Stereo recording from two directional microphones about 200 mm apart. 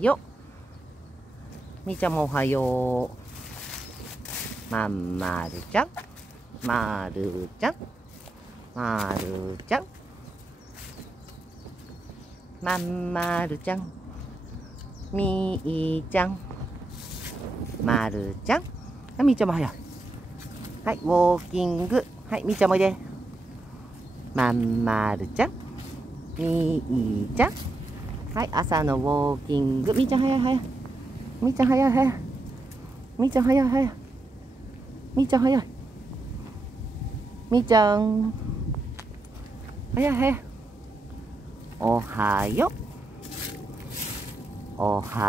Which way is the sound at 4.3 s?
5° left (ahead or behind).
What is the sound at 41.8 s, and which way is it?
Speech, 10° right (ahead or behind).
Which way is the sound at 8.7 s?
Centre (ahead or behind).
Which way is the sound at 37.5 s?
20° right (ahead or behind).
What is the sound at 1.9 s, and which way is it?
Speech, 5° left (ahead or behind).